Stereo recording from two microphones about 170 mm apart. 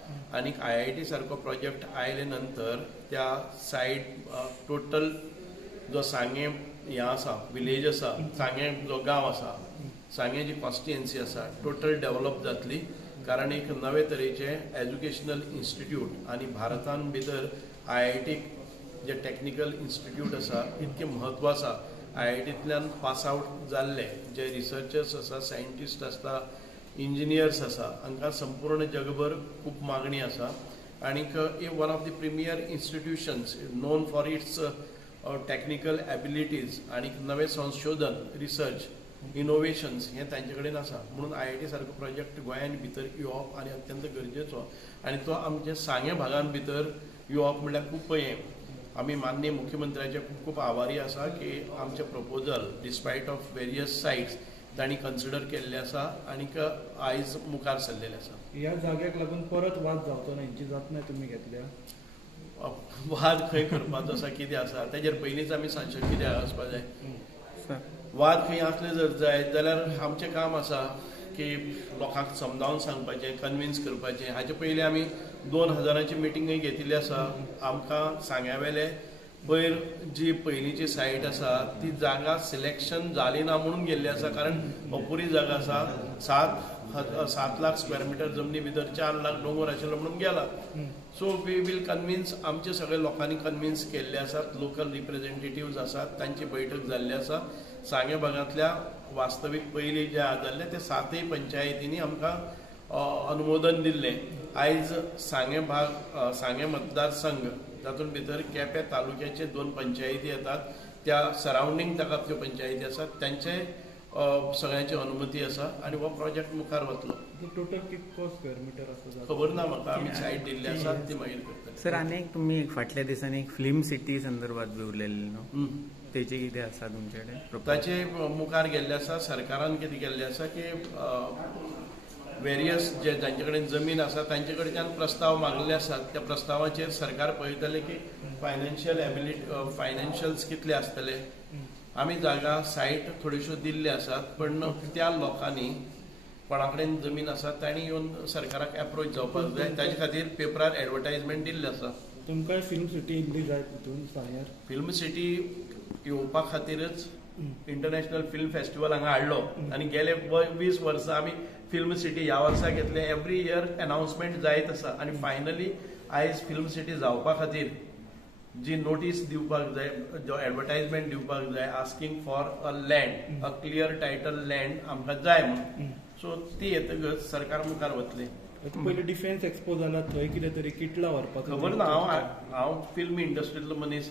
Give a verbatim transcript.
आणि आय I T सारको project आयले नंतर त्या सायड टोटल जो सांगे हे आसा विलेज आसा सांगे जो गांव आसा सांगे जी कॉन्स्टिट्युएन्सी आसा टोटल डेव्हलप जातली कारण एक नवे तरेचे एज्युकेशनल इन्स्टिट्यूट आणि भारतान भितर आय I T J technical institute आसा इतके म्हत्व आसा आय आय टींतल्यान पास आउट जाल्ले जे रिसर्चर्स आसा सायंटिस्ट आसता इंजिनियर्स आसा हांकां संपूर्ण जगभर खूब मागणी आसा आनीक one of the premier institutions known for its technical abilities आनीक नवे संशोधन रिसर्च इनोवेशन्स हे तांचे कडेन आसा म्हणून आय आय टी सारको प्रोजेक्ट गोंयान भितर येवप आनी अत्यंत गरजेचो आनी तो आमच्या सांगे भागान भितर येवप म्हणल्यार खूब हें आमी माननीय मुख्यमंत्र्याचे खूब खूब आभारी आसा की आमचे प्रपोजल डिस्पायट ऑफ वेरियस सायट्स तांणी कन्सिडर केल्ले आसा आनीक आयज मुखार सरलेले आसा. ह्या जाग्याक लागून परत वाद जावचो ना हेंची जतनाय तुमी घेतल्या? वाद खंय करपाचो आसा कितें आसा तेजेर पयलींच आमी सांगचें कितें आसपा जाय. वाद खंय आसले जर जायत जाल्यार आमचें काम आसा की लोकांक समजावन सांगपाचें कन्विन्स करपाचें. हाचे पयलीं आमी दोन हजारांची मिटींगय घेतिल्ली आसा. आमकां सांग्यावेले पयर जी पयलींची सायट आसा ती जागा सिलेक्शन जाली ना म्हणून गेल्ली आसा कारण अपुरी जागा आसा. सात सात लाख स्क्वेअर मिटर जमनी भितर चार लाख डोंगर आशिल्लो म्हणून गेला. सो वी वील कन्विन्स आमचे सगळे लोकांनी कन्विन्स केल्ले आसात. लोकल रिप्रेझेंटेटिव्ज आसात तांची बैठक जाल्ली आसा. सांगे भागांतल्या वास्तवीक पयलीं जे जाल्ले ते सातय पंचायतींनी आमकां अनुमोदन दिल्लें. आयज सांगे भाग सांगे मतदारसंघ तातूंत भितर केपें तालुक्याचे दोन पंचायती येतात त्या सरावंडींग ताका त्यो पंचायती आसात तांचे सगळ्यांची अनुमती आसा आनी हो प्रोजेक्ट मुखार वतलो. टोटल कितको स्क्वेअर मिटर आसा खबर ना म्हाका. आमी सायट दिल्ली आसा ती मागीर करतले. सर आनी एक तुमी फाटल्या दिसांनी एक फिल्म सिटी संदर्भात बी उलयल्ले न्हू तेचे कितें आसा तुमचे कडेन? ताचे मुखार गेल्ले आसा. सरकारान कितें केल्लें आसा की वेरियस जे जांचे कडेन जमीन आसा तांचे कडच्यान प्रस्ताव मागले आसात. त्या प्रस्तावाचेर सरकार पळयतले की फायनान्शियल एबिलिटी फायनान्शियल्स कितले आसतले. आमी जागा सायट थोड्योश्यो दिल्ले आसात पण त्या लोकांनी कोणा कडेन जमीन आसा तांणी येवन सरकाराक एप्रोच जावपाक जाय. ताचे खातीर पेपरार एडवर्टायजमेंट दिल्ले आसा. तुमकां फिल्म सिटी इल्ली जाय तितून सांग्यार? फिल्म सिटी येवपा खातीरच इंटरनॅशनल फिल्म फेस्टिवल हांगा हाडलो आनी गेले वीस वर्सां आमी फिल्म सिटी ह्या वर्सा घेतले. एवरी इयर अनाउन्समेंट जायत आसा आनी फायनली आयज फिल्म सिटी जावपा खातीर जी नोटीस दिवपाक जाय जो एडवर्टायजमेंट दिवपाक जाय asking for a land a clear title land आमकां जाय म्हणून. सो ती येतकच सरकार मुखार वतले. पयलीं डिफेन्स एक्सपो जाला थंय कितें तरी किटला व्हरपाक खबर ना. हांव हांव फिल्म इंडस्ट्रींतलो मनीस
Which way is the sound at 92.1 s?
5° right (ahead or behind).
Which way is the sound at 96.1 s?
5° right (ahead or behind).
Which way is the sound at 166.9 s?
Centre (ahead or behind).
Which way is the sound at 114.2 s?
Centre (ahead or behind).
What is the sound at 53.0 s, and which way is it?
A man's voice, centre (ahead or behind).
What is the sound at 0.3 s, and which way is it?
A man's voice, centre (ahead or behind).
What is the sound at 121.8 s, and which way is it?
Speech, 10° left (ahead or behind).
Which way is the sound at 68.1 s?
5° right (ahead or behind).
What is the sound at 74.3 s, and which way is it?
Speech, centre (ahead or behind).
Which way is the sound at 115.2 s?
Centre (ahead or behind).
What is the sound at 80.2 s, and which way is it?
Speech, centre (ahead or behind).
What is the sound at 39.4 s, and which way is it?
A man's voice, 5° right (ahead or behind).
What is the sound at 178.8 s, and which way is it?
Speech, 50° right (ahead or behind).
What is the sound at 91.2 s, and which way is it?
Speech, 5° right (ahead or behind).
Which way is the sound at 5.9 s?
Centre (ahead or behind).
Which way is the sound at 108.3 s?
Centre (ahead or behind).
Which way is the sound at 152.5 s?
50° right (ahead or behind).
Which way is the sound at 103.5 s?
5° right (ahead or behind).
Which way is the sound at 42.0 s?
5° right (ahead or behind).